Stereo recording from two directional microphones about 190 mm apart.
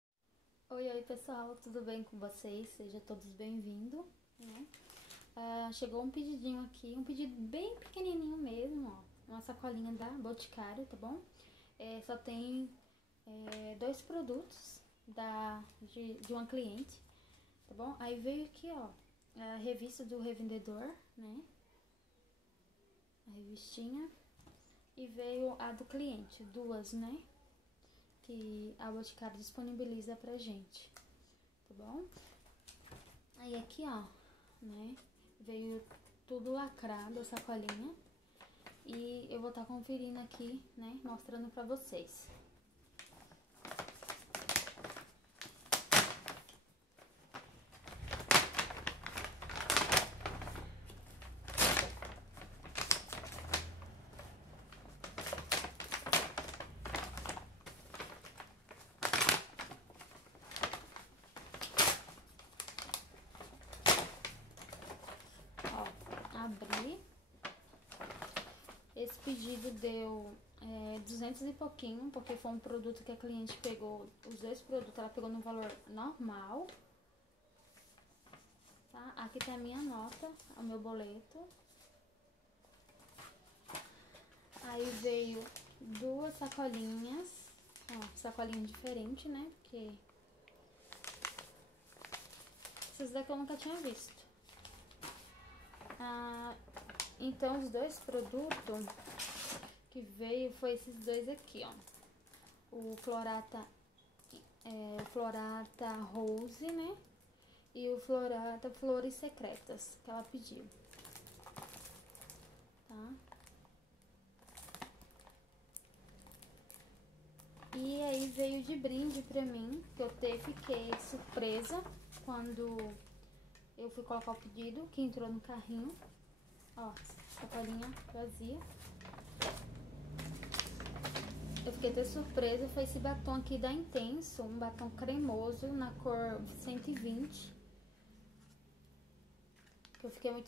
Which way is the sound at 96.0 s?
15° left (ahead or behind).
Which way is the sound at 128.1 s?
20° left (ahead or behind).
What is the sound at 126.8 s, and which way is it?
A woman's voice, 20° left (ahead or behind).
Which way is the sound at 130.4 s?
15° right (ahead or behind).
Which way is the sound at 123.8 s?
20° left (ahead or behind).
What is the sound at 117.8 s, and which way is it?
A woman's voice, 20° left (ahead or behind).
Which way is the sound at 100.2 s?
25° left (ahead or behind).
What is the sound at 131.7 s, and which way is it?
A woman's voice, 20° left (ahead or behind).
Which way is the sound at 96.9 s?
15° left (ahead or behind).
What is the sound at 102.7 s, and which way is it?
A woman's voice, 25° left (ahead or behind).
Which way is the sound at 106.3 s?
20° left (ahead or behind).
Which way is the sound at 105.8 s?
10° left (ahead or behind).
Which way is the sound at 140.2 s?
20° left (ahead or behind).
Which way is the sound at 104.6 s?
20° left (ahead or behind).